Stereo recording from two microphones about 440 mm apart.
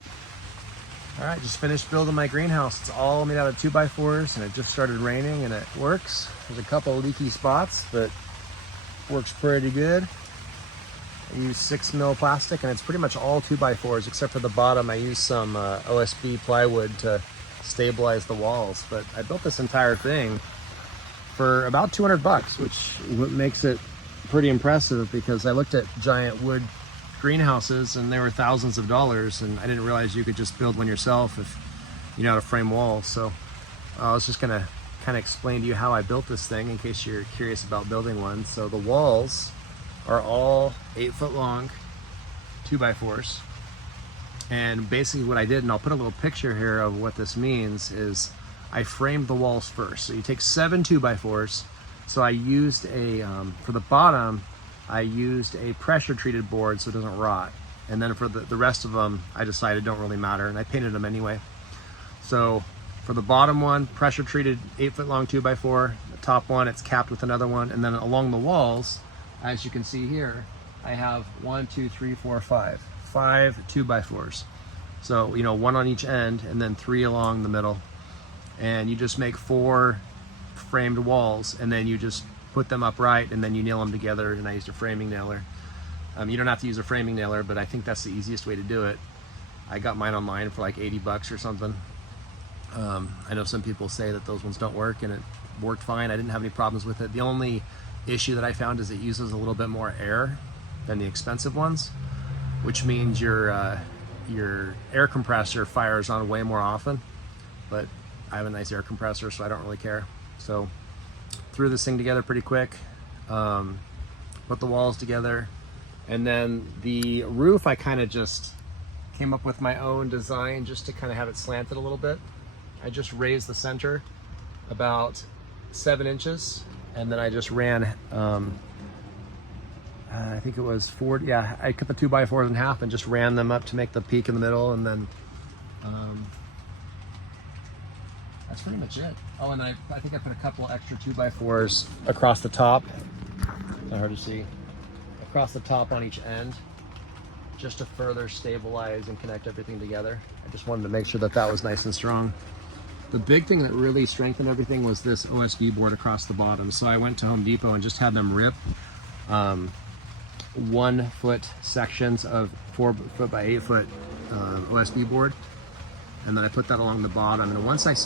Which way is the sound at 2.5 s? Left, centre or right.
Centre.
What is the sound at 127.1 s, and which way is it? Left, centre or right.
Speech, centre.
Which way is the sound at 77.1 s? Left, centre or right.
Right.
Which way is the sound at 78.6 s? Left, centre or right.
Centre.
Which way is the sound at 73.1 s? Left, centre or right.
Right.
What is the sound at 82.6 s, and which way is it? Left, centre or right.
Speech, right.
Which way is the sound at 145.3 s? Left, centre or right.
Centre.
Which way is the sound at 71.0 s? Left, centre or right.
Right.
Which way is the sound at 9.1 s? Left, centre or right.
Centre.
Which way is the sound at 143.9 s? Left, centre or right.
Centre.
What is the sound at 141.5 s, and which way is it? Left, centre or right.
Speech, centre.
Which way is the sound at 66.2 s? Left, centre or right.
Centre.